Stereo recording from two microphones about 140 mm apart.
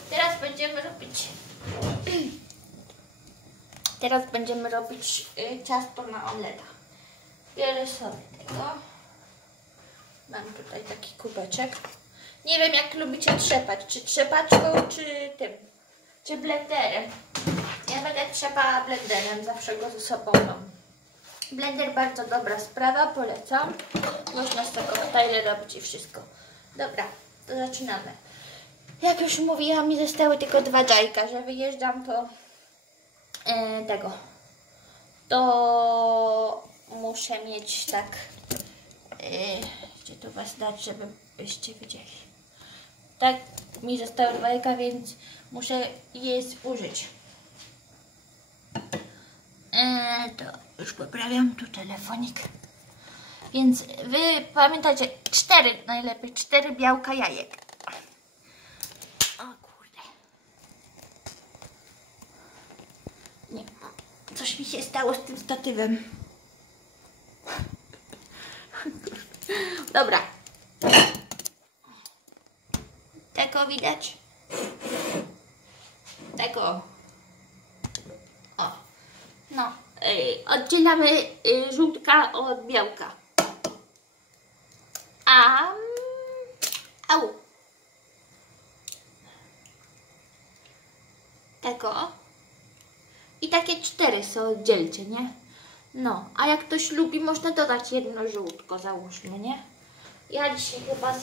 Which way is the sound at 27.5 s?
20° right (ahead or behind).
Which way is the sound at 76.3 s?
60° right (ahead or behind).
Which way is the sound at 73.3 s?
70° right (ahead or behind).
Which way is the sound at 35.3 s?
35° right (ahead or behind).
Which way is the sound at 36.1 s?
50° right (ahead or behind).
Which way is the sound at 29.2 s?
50° right (ahead or behind).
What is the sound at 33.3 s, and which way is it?
Speech, 25° right (ahead or behind).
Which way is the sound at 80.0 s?
45° right (ahead or behind).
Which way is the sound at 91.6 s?
45° right (ahead or behind).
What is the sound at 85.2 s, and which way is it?
Speech, 45° right (ahead or behind).